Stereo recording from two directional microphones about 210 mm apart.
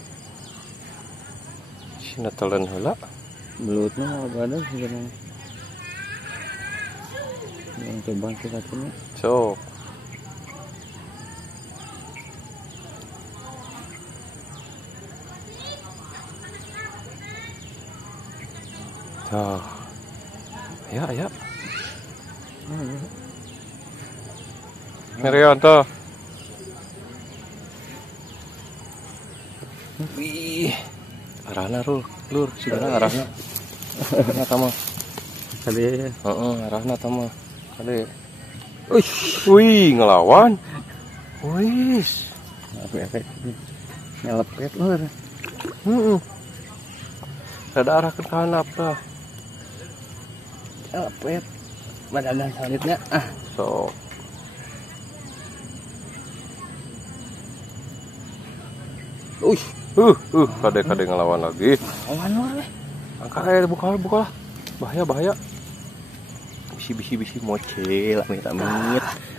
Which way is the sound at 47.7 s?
10° left (ahead or behind).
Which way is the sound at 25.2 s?
5° left (ahead or behind).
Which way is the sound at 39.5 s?
10° left (ahead or behind).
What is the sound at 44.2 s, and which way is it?
Speech, centre (ahead or behind).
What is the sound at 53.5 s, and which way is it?
Speech, 10° left (ahead or behind).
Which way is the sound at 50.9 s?
15° left (ahead or behind).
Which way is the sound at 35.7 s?
Centre (ahead or behind).